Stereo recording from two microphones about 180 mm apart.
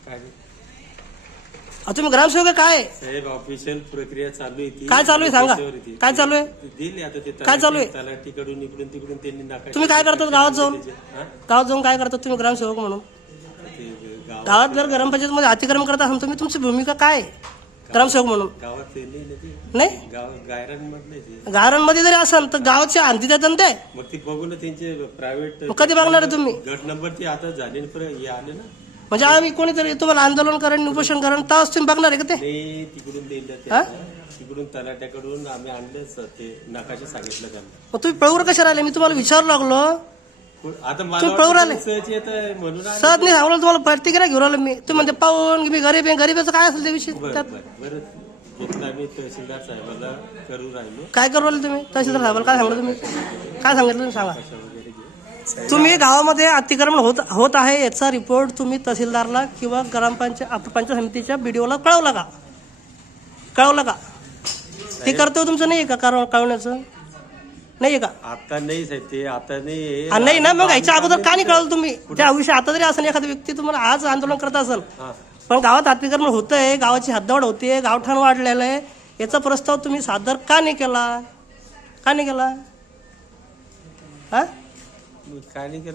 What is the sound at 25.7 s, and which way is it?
A man's voice, 25° left (ahead or behind).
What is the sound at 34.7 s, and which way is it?
A man's voice, 35° left (ahead or behind).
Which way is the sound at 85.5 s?
Centre (ahead or behind).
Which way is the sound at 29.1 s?
30° left (ahead or behind).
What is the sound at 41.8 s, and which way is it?
A man's voice, 35° left (ahead or behind).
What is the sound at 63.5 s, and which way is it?
A man's voice, 5° left (ahead or behind).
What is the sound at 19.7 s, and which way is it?
A man's voice, 30° left (ahead or behind).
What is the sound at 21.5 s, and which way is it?
A man's voice, 25° left (ahead or behind).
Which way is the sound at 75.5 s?
10° right (ahead or behind).